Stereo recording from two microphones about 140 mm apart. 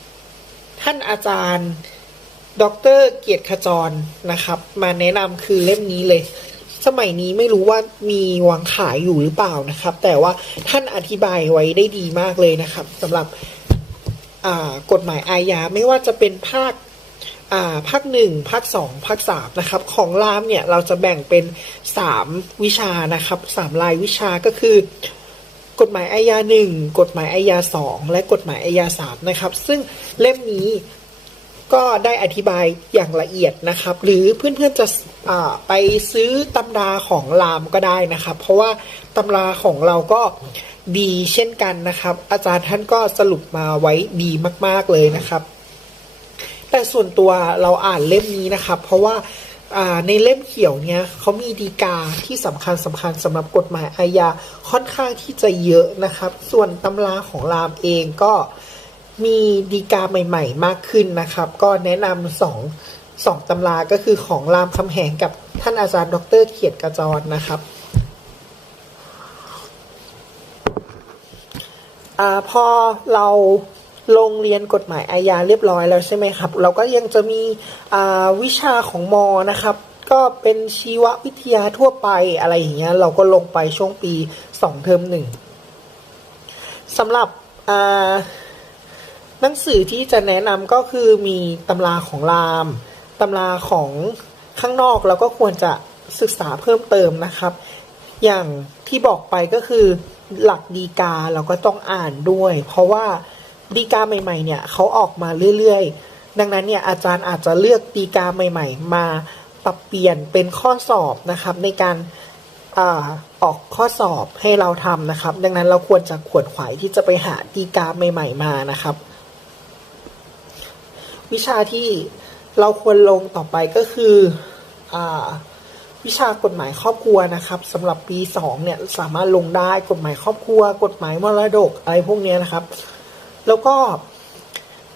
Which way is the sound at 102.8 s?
10° right (ahead or behind).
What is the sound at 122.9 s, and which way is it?
Speech, 25° right (ahead or behind).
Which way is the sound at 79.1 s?
5° right (ahead or behind).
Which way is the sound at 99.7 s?
15° left (ahead or behind).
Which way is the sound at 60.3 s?
15° left (ahead or behind).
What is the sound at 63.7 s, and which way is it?
Speech, 20° left (ahead or behind).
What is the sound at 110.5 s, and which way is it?
A woman's voice, 15° left (ahead or behind).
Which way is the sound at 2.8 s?
30° right (ahead or behind).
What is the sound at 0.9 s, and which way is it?
Speech, 40° right (ahead or behind).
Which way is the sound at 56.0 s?
25° left (ahead or behind).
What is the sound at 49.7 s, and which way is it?
Speech, 10° left (ahead or behind).